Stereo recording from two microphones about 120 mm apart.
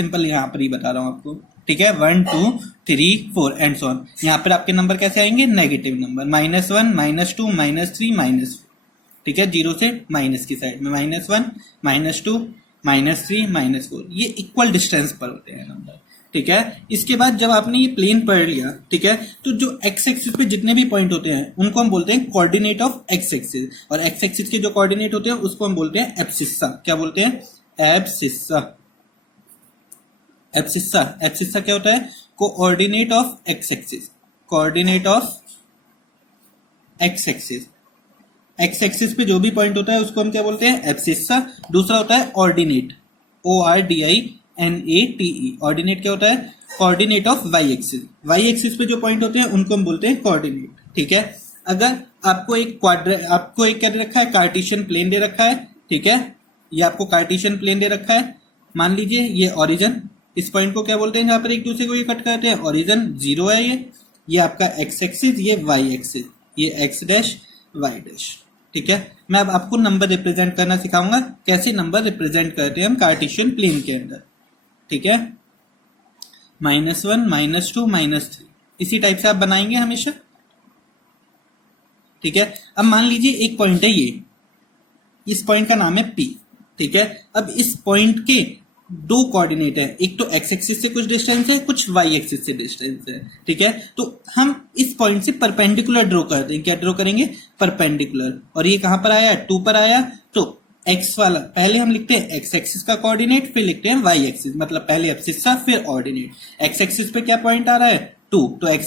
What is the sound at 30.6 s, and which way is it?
Speech, 50° left (ahead or behind).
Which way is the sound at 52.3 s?
40° left (ahead or behind).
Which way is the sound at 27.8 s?
50° left (ahead or behind).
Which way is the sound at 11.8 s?
40° left (ahead or behind).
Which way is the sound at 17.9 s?
40° left (ahead or behind).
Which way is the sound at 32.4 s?
35° left (ahead or behind).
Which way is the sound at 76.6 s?
50° left (ahead or behind).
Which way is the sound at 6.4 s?
60° left (ahead or behind).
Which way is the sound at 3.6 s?
50° left (ahead or behind).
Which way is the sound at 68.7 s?
45° left (ahead or behind).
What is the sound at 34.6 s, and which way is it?
Speech, 40° left (ahead or behind).